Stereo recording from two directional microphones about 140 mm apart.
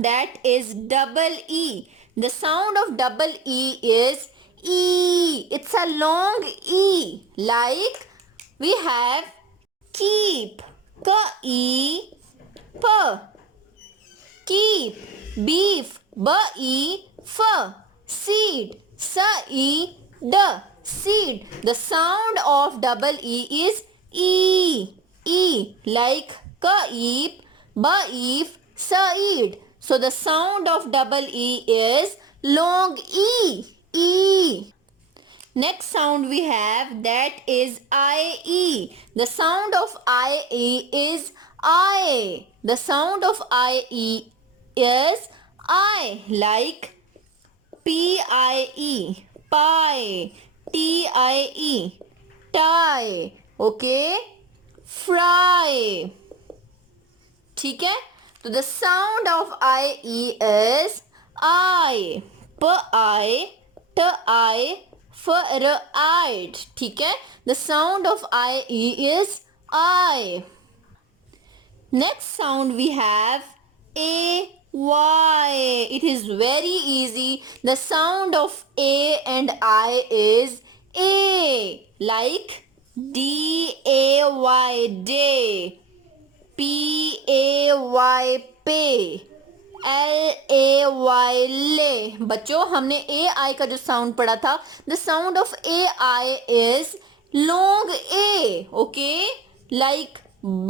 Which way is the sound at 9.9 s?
45° right (ahead or behind).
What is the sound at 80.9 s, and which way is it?
Babbling, 30° right (ahead or behind).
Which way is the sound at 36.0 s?
60° right (ahead or behind).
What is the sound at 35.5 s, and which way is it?
A woman's voice, 40° right (ahead or behind).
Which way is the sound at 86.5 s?
45° right (ahead or behind).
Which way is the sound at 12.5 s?
40° right (ahead or behind).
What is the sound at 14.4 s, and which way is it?
A woman's voice, 35° right (ahead or behind).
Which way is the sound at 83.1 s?
50° right (ahead or behind).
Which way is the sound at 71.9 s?
35° right (ahead or behind).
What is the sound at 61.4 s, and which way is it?
A woman's voice, 35° right (ahead or behind).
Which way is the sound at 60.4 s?
25° right (ahead or behind).